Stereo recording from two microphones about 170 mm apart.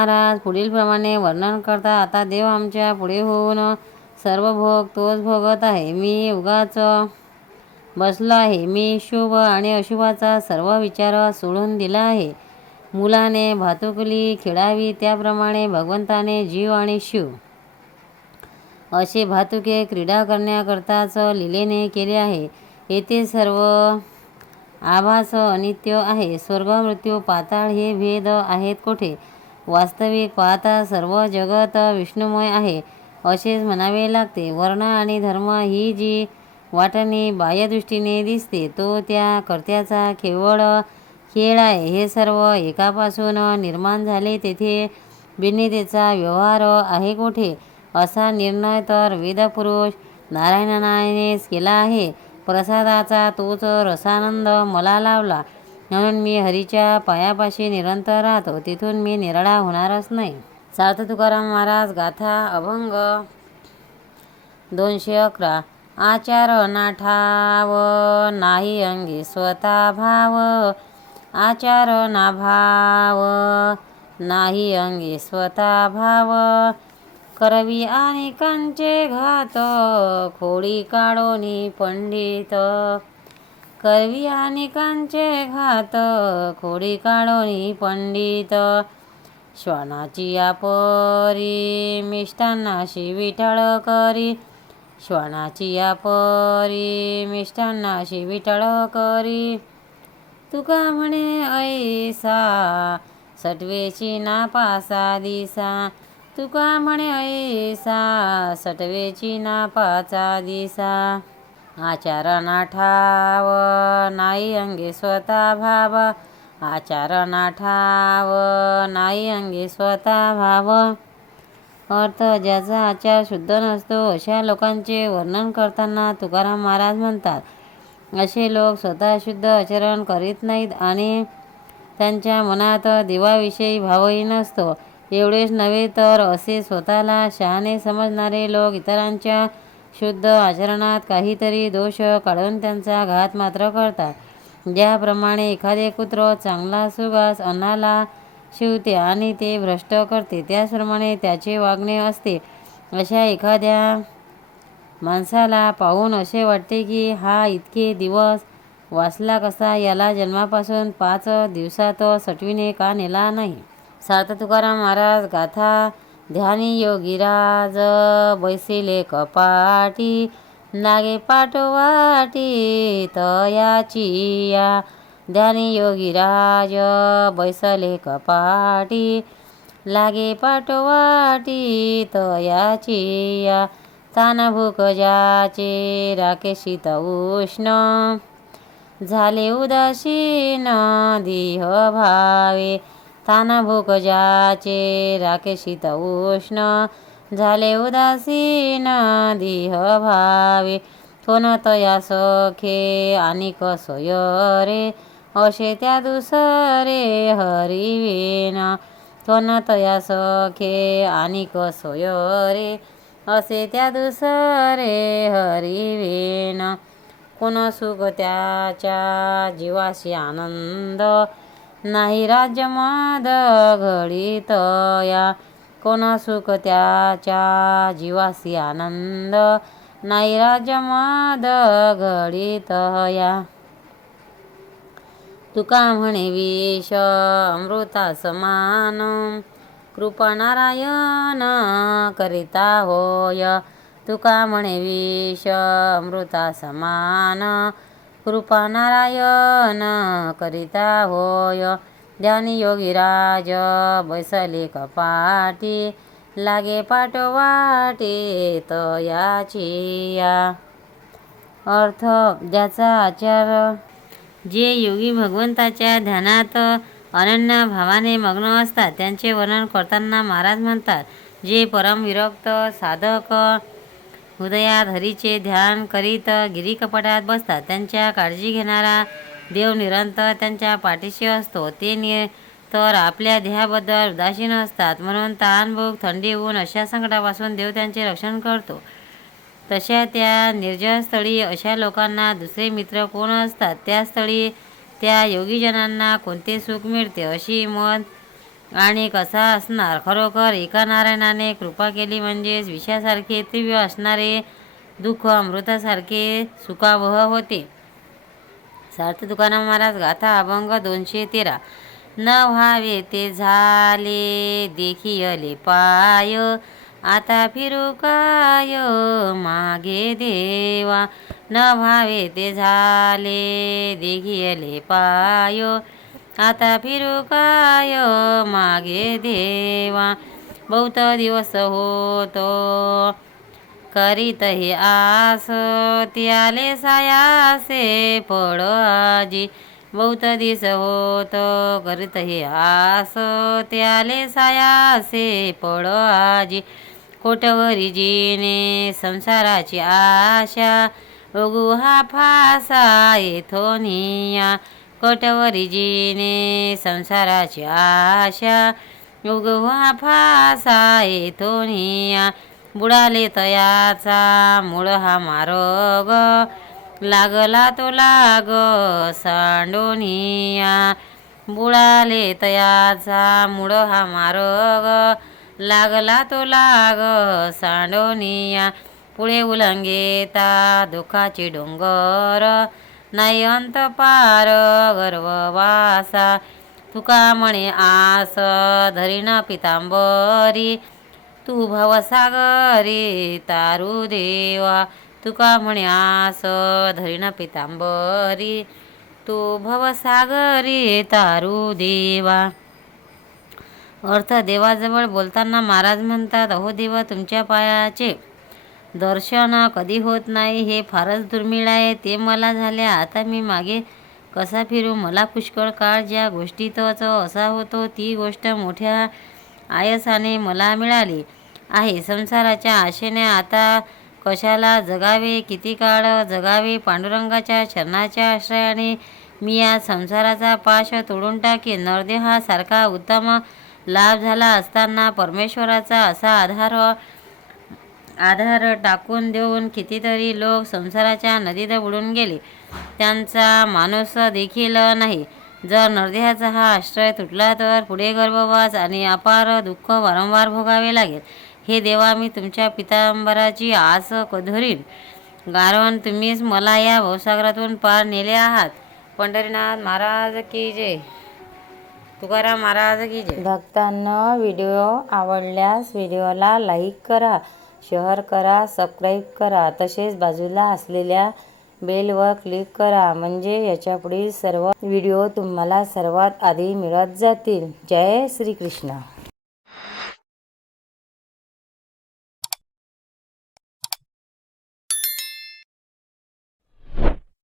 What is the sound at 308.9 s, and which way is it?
Mantra, 35° left (ahead or behind).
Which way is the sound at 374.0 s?
25° left (ahead or behind).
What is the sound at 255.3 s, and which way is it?
A woman's voice, 20° left (ahead or behind).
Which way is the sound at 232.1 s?
25° left (ahead or behind).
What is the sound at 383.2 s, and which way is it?
Speech, 25° left (ahead or behind).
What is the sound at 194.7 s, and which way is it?
Speech, 30° left (ahead or behind).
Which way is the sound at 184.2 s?
30° left (ahead or behind).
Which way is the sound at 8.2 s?
40° left (ahead or behind).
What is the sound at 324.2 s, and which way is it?
Speech, 30° left (ahead or behind).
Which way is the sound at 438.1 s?
45° left (ahead or behind).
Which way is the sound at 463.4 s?
25° right (ahead or behind).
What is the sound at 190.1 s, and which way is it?
Mantra, 30° left (ahead or behind).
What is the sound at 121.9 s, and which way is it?
A woman's voice, 40° left (ahead or behind).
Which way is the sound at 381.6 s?
40° left (ahead or behind).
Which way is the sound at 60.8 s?
25° left (ahead or behind).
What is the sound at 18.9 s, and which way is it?
Speech, 40° left (ahead or behind).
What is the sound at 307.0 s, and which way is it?
Mantra, 35° left (ahead or behind).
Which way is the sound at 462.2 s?
15° left (ahead or behind).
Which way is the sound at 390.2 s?
25° left (ahead or behind).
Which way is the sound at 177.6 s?
30° left (ahead or behind).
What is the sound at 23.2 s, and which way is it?
A woman's voice, 45° left (ahead or behind).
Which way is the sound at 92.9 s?
30° left (ahead or behind).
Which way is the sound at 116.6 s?
30° left (ahead or behind).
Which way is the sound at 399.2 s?
40° left (ahead or behind).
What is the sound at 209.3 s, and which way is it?
Mantra, 30° left (ahead or behind).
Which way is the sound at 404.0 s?
40° left (ahead or behind).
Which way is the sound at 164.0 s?
25° left (ahead or behind).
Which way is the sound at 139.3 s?
45° left (ahead or behind).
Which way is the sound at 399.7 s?
20° left (ahead or behind).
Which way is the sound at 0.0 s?
40° left (ahead or behind).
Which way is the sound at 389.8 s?
35° left (ahead or behind).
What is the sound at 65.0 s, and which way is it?
A woman's voice, 25° left (ahead or behind).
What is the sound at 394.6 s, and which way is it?
Speech, 30° left (ahead or behind).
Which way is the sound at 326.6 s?
30° left (ahead or behind).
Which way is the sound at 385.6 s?
30° left (ahead or behind).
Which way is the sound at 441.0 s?
45° left (ahead or behind).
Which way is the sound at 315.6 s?
30° left (ahead or behind).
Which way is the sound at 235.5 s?
30° left (ahead or behind).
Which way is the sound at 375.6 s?
30° left (ahead or behind).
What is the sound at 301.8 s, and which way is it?
Speech, 25° left (ahead or behind).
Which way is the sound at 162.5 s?
45° left (ahead or behind).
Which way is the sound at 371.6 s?
35° left (ahead or behind).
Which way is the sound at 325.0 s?
30° left (ahead or behind).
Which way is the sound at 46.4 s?
45° left (ahead or behind).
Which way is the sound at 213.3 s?
20° left (ahead or behind).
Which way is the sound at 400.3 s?
35° left (ahead or behind).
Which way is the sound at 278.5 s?
20° left (ahead or behind).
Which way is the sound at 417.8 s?
40° left (ahead or behind).